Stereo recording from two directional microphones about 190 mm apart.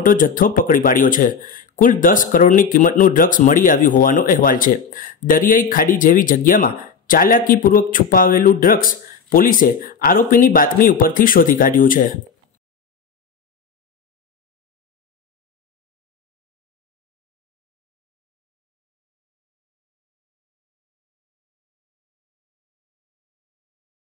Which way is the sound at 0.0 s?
45° left (ahead or behind).